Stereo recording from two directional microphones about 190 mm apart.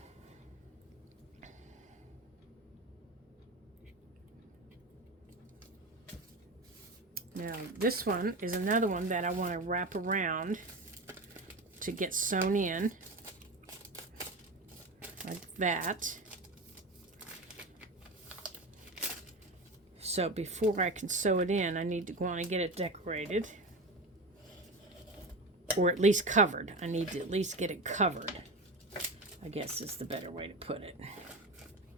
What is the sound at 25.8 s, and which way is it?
Speech, 40° right (ahead or behind).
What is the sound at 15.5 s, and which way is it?
Speech, 40° right (ahead or behind).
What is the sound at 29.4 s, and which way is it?
Speech, 30° right (ahead or behind).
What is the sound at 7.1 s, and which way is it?
Speech, 50° right (ahead or behind).